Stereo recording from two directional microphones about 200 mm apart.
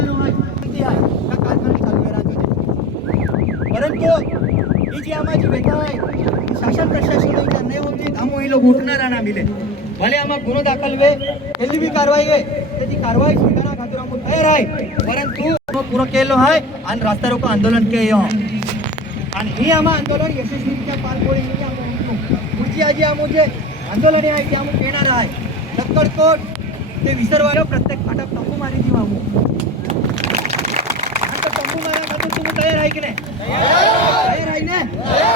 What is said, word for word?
किती आहे का कारखाना चालू आहे राज्यात, परंतु ही जी आम्हाला व्यथा आहे शासन प्रशासन नहीं होती हम वही लोग उठना रहना मिले भले आम गुनो दाखल हुए केली भी कारवाई है कारवाई स्वीकारा खातिर हम तैयार है, परंतु पूरा केलो है आणि रास्ता रोको आंदोलन केयो आणि ही आम्हा आंदोलन यशस्वीरित्या पार पडली आम्ही पुढची आजी आमचे आंदोलन आहे ते आम्ही येणार आहे लक्कडकोट ते विसरवायला प्रत्येक फाटक तंबू मारी जी वामू आता तंबू मारा खातिर तुम्ही तयार आहे की नाही तयार आहे ना.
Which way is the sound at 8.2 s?
55° left (ahead or behind).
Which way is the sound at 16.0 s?
Centre (ahead or behind).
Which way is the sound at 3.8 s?
Centre (ahead or behind).